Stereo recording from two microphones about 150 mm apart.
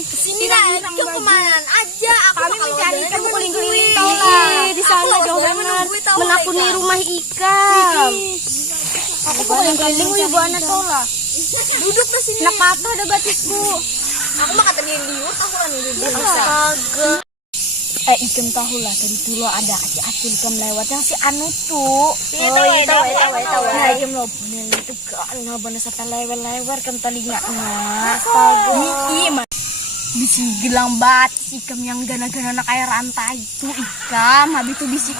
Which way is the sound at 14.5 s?
45° left (ahead or behind).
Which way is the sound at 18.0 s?
30° left (ahead or behind).